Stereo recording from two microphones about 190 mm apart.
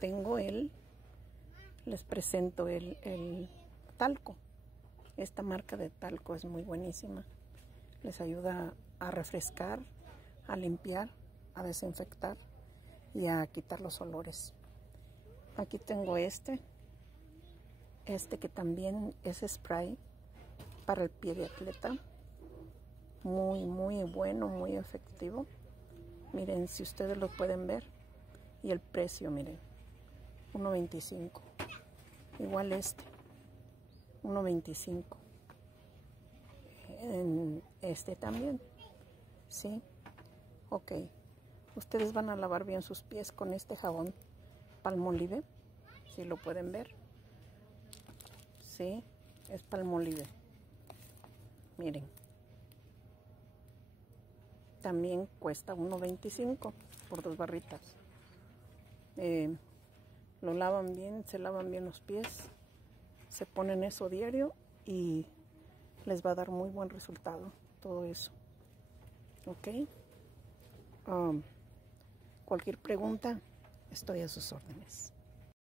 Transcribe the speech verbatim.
tengo el, les presento el, el talco. Esta marca de talco es muy buenísima. Les ayuda a refrescar, a limpiar, a desinfectar y a quitar los olores. Aquí tengo este, este que también es spray para el pie de atleta. Muy, muy bueno, muy efectivo. Miren, si ustedes lo pueden ver. Y el precio, miren, uno veinticinco. Igual este, uno veinticinco. En este también, ¿sí? Ok. Ustedes van a lavar bien sus pies con este jabón Palmolive, si lo pueden ver. Sí, es Palmolive. Miren. También cuesta uno veinticinco por dos barritas. Eh, lo lavan bien, se lavan bien los pies, se ponen eso diario y les va a dar muy buen resultado todo eso. Ok. Um, cualquier pregunta, estoy a sus órdenes.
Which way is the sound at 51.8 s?
5° left (ahead or behind).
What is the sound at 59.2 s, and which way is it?
Speech, 5° left (ahead or behind).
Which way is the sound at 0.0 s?
15° left (ahead or behind).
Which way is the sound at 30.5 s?
20° left (ahead or behind).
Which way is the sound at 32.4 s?
15° left (ahead or behind).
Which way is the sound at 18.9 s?
15° left (ahead or behind).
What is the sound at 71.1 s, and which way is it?
Speech, 10° left (ahead or behind).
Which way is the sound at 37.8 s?
10° left (ahead or behind).